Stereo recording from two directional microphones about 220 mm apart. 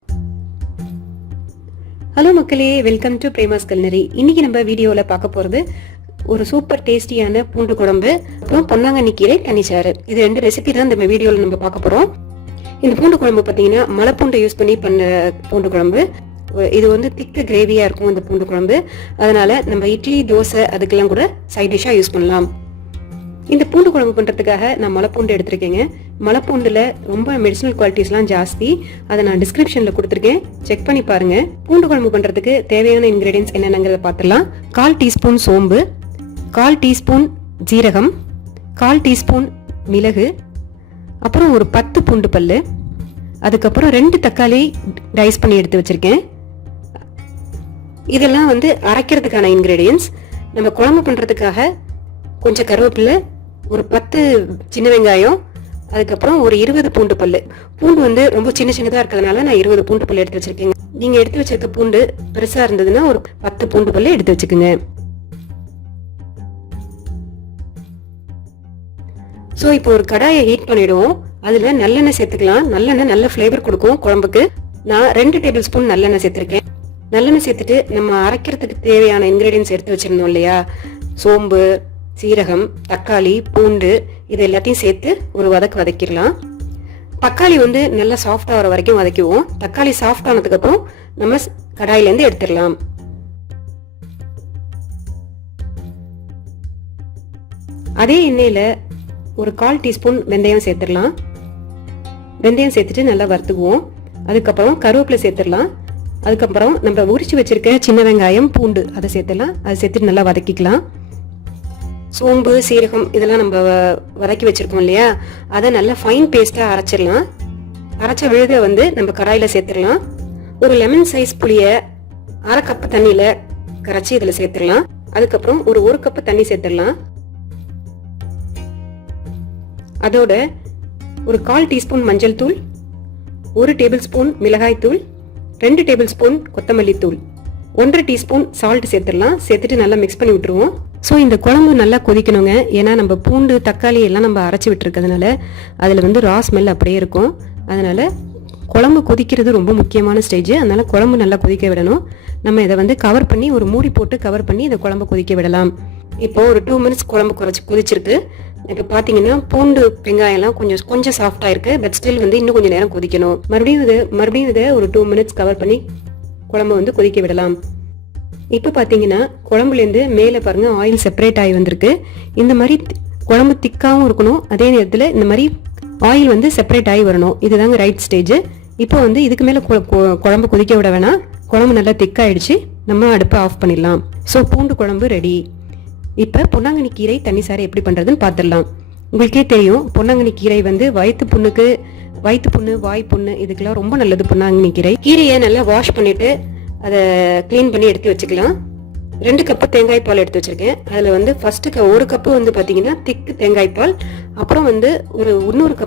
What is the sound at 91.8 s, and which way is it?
Speech, 50° left (ahead or behind).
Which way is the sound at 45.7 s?
50° left (ahead or behind).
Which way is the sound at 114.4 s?
50° left (ahead or behind).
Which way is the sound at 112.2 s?
50° left (ahead or behind).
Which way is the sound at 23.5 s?
50° left (ahead or behind).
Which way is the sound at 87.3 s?
50° left (ahead or behind).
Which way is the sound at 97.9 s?
50° left (ahead or behind).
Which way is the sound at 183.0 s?
50° left (ahead or behind).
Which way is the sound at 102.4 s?
50° left (ahead or behind).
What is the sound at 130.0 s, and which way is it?
Speech, 50° left (ahead or behind).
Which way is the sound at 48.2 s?
50° left (ahead or behind).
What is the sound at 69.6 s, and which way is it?
A woman's voice, 50° left (ahead or behind).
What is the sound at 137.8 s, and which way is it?
A woman's voice, 50° left (ahead or behind).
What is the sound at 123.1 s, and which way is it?
Speech, 50° left (ahead or behind).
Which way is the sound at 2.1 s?
45° left (ahead or behind).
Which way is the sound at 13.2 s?
50° left (ahead or behind).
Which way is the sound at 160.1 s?
50° left (ahead or behind).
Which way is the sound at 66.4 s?
Centre (ahead or behind).